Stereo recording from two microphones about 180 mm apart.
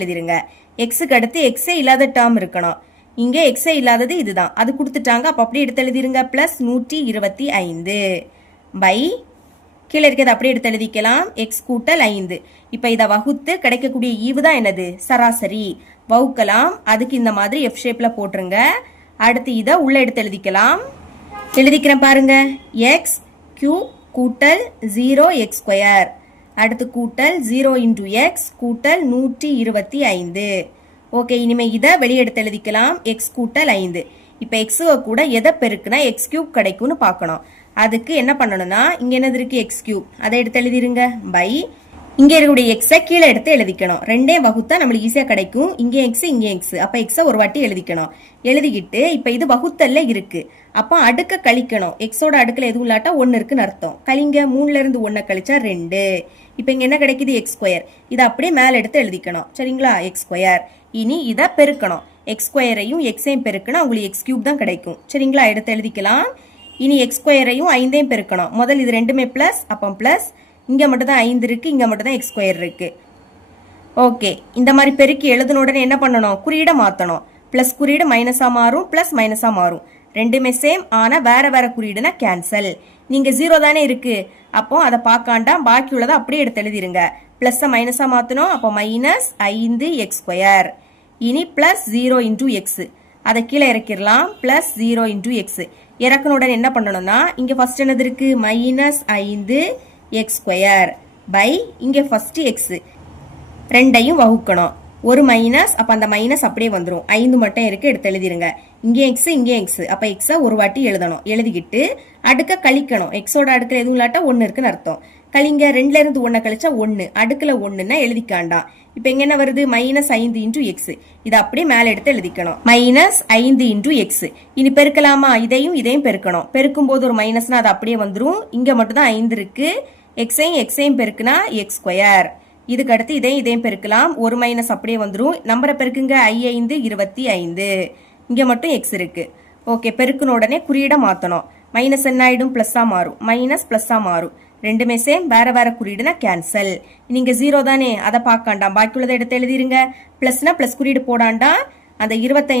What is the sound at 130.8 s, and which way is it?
A woman's voice, 35° left (ahead or behind).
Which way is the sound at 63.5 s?
35° left (ahead or behind).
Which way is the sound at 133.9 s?
35° left (ahead or behind).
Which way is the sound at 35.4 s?
40° left (ahead or behind).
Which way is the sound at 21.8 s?
45° left (ahead or behind).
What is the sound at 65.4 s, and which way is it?
A woman's voice, 45° left (ahead or behind).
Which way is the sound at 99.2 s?
85° left.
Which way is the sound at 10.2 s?
45° left (ahead or behind).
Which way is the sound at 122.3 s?
45° left (ahead or behind).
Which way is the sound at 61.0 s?
30° left (ahead or behind).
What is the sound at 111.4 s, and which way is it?
Speech, 85° left.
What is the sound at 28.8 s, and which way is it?
A woman's voice, 40° left (ahead or behind).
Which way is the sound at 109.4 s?
45° left (ahead or behind).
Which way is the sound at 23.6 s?
40° left (ahead or behind).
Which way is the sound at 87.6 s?
35° left (ahead or behind).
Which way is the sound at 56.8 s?
45° left (ahead or behind).